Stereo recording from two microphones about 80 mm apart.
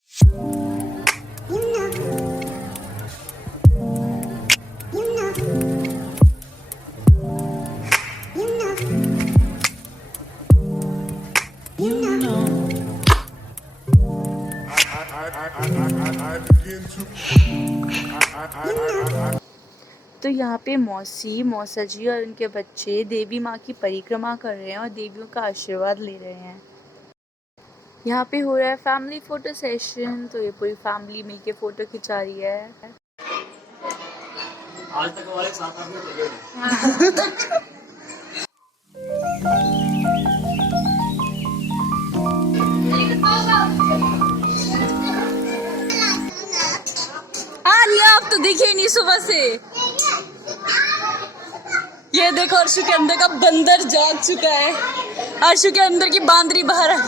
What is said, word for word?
तो यहाँ पे मौसी, मौसा जी और उनके बच्चे देवी माँ की परिक्रमा कर रहे हैं और देवियों का आशीर्वाद ले रहे हैं। यहाँ पे हो रहा है फैमिली फोटो सेशन, तो ये पूरी फैमिली मिलके फोटो खिंचा रही है। आज तक हमारे साथ आप तो दिखे नहीं सुबह से। ये देखो अर्शु के अंदर का बंदर जाग चुका है। अर्शु के अंदर की बांदरी बाहर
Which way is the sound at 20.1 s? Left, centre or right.
Left.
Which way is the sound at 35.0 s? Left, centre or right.
Right.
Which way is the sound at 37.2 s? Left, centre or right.
Right.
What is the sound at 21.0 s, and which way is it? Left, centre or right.
A woman's voice, left.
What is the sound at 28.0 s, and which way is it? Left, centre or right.
Speech, left.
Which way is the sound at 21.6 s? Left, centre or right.
Left.